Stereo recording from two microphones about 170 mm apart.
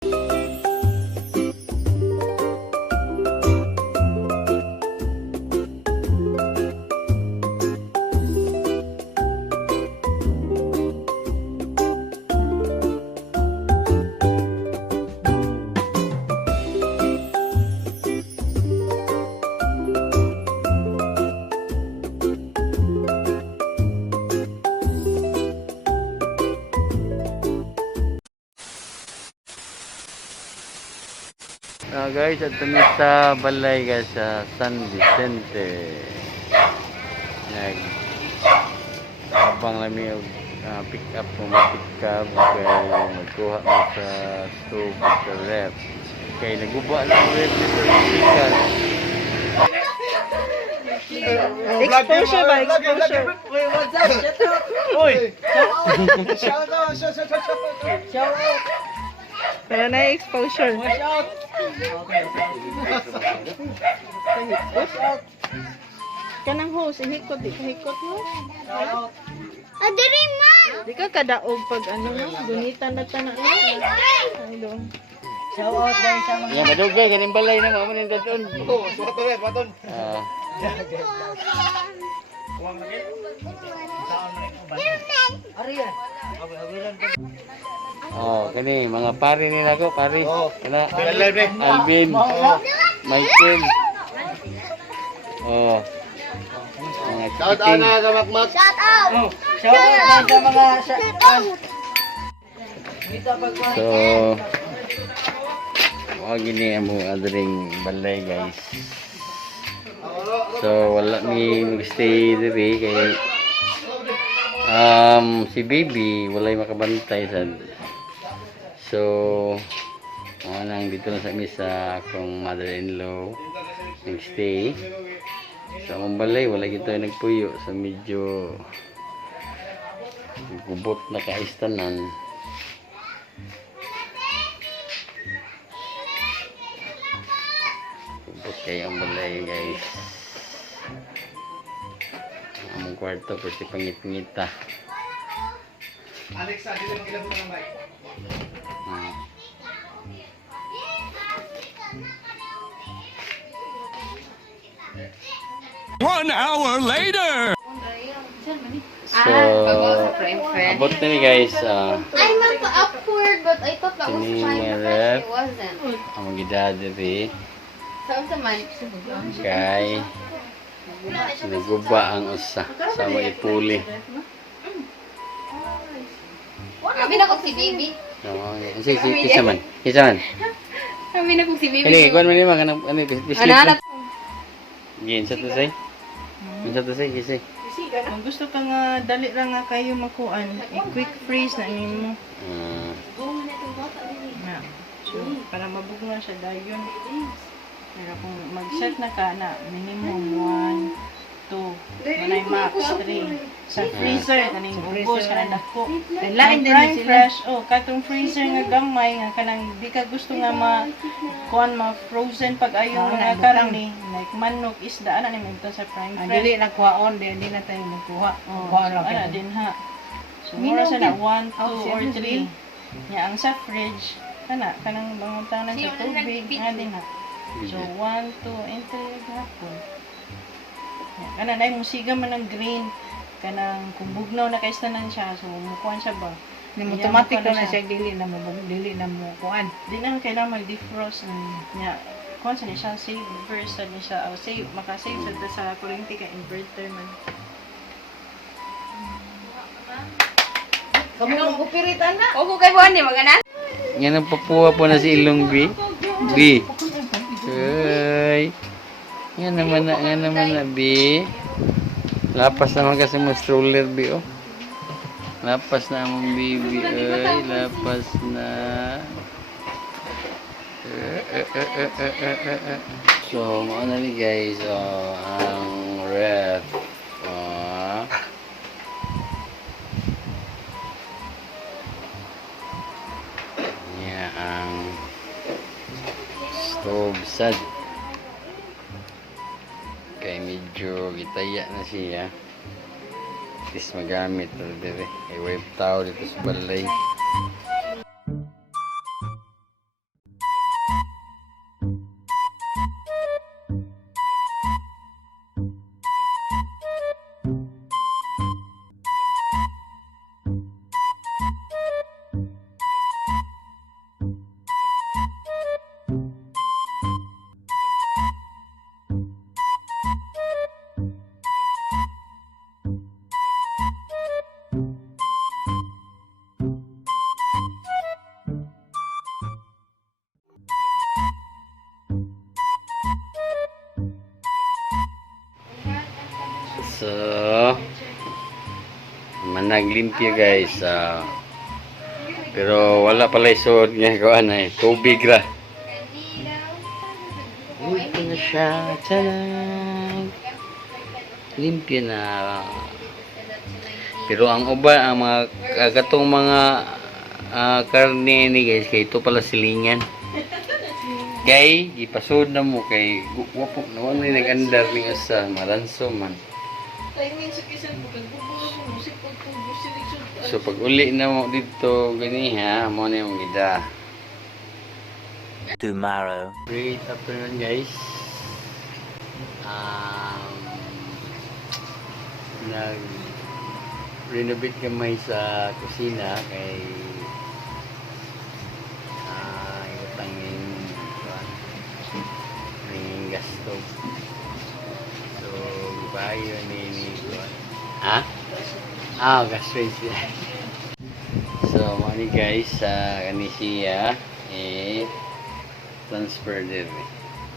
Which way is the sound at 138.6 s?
5° left (ahead or behind).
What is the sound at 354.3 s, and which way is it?
A man's voice, 5° left (ahead or behind).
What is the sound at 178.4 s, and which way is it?
Speech, 20° left (ahead or behind).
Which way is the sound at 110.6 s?
5° right (ahead or behind).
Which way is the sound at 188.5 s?
45° right (ahead or behind).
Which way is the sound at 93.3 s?
10° left (ahead or behind).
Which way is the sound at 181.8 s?
20° left (ahead or behind).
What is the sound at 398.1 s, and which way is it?
Speech, 10° right (ahead or behind).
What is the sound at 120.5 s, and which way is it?
Speech, centre (ahead or behind).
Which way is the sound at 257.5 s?
Centre (ahead or behind).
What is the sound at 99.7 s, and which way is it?
Speech, centre (ahead or behind).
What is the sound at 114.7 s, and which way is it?
Speech, centre (ahead or behind).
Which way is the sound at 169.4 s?
10° left (ahead or behind).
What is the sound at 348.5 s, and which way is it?
A man's voice, centre (ahead or behind).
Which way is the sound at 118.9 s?
Centre (ahead or behind).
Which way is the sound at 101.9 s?
10° left (ahead or behind).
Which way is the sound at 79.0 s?
40° right (ahead or behind).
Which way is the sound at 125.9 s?
5° left (ahead or behind).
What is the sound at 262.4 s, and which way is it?
Speech, 15° right (ahead or behind).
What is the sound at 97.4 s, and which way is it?
A man's voice, 10° right (ahead or behind).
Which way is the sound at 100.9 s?
30° left (ahead or behind).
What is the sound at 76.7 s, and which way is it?
Speech, 25° right (ahead or behind).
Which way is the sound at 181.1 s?
45° right (ahead or behind).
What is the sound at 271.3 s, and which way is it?
Speech, 5° right (ahead or behind).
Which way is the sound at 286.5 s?
Centre (ahead or behind).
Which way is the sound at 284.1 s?
5° left (ahead or behind).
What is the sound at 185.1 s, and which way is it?
Speech, 10° left (ahead or behind).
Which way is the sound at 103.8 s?
10° left (ahead or behind).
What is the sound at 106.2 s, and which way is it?
A man's voice, 5° left (ahead or behind).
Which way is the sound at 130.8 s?
Centre (ahead or behind).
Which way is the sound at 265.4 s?
5° right (ahead or behind).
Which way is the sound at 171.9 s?
10° left (ahead or behind).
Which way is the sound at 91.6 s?
35° right (ahead or behind).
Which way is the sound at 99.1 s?
50° right (ahead or behind).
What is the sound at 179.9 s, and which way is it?
Speech, centre (ahead or behind).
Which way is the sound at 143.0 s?
Centre (ahead or behind).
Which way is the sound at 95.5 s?
45° right (ahead or behind).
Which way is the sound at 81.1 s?
65° right (ahead or behind).